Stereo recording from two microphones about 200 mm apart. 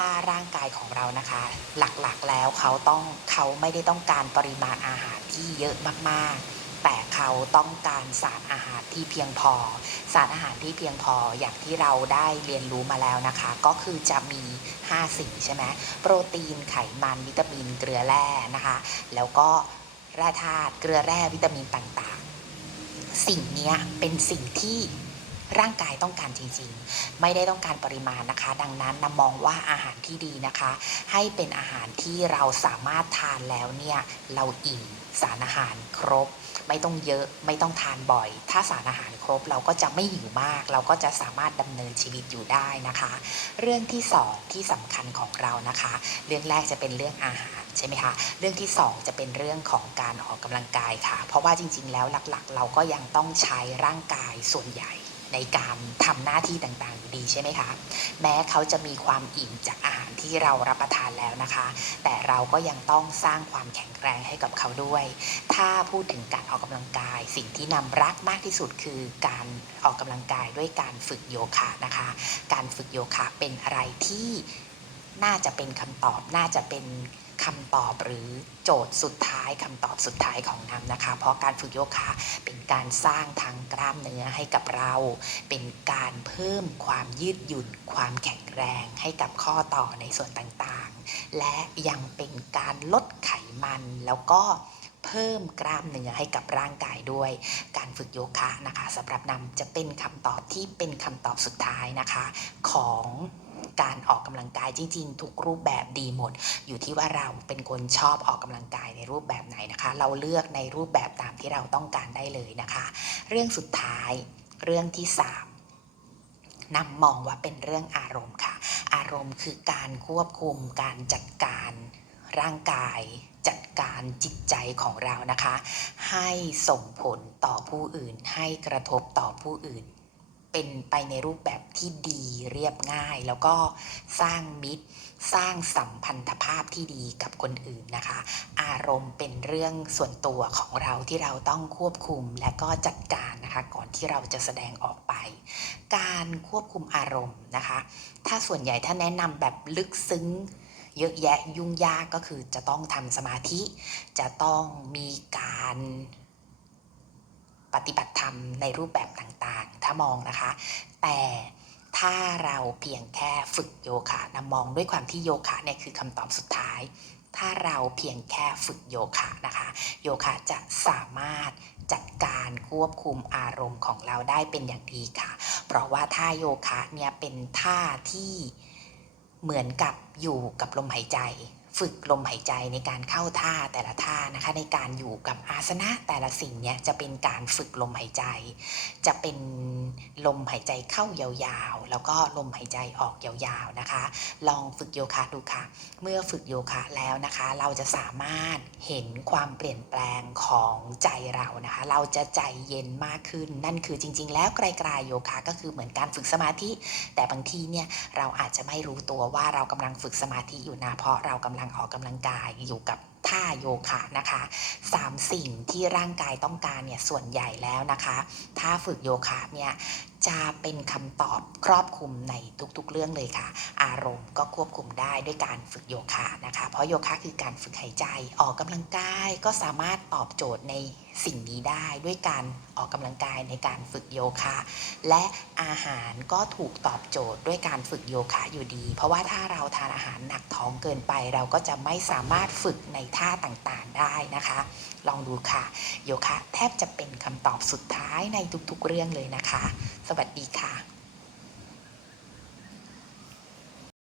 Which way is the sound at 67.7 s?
55° right (ahead or behind).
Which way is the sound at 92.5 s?
55° right (ahead or behind).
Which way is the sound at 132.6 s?
55° right (ahead or behind).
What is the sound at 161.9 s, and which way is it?
A woman's voice, 55° right (ahead or behind).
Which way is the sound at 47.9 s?
55° right (ahead or behind).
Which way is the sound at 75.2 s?
55° right (ahead or behind).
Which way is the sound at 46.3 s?
55° right (ahead or behind).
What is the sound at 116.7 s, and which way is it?
A woman's voice, 55° right (ahead or behind).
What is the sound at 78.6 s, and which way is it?
A man's voice, 55° right (ahead or behind).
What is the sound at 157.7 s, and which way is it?
A man's voice, 55° right (ahead or behind).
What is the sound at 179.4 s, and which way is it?
A woman's voice, 55° right (ahead or behind).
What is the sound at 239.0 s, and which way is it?
A woman's voice, 55° right (ahead or behind).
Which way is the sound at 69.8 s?
55° right (ahead or behind).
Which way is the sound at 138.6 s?
55° right (ahead or behind).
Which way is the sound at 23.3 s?
55° right (ahead or behind).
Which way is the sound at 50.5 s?
55° right (ahead or behind).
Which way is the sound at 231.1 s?
55° right (ahead or behind).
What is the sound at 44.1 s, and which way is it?
A woman's voice, 45° right (ahead or behind).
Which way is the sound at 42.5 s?
55° right (ahead or behind).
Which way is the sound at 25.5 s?
55° right (ahead or behind).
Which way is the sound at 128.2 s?
55° right (ahead or behind).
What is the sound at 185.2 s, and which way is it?
A woman's voice, 55° right (ahead or behind).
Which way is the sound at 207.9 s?
55° right (ahead or behind).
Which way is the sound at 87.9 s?
55° right (ahead or behind).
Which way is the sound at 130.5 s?
55° right (ahead or behind).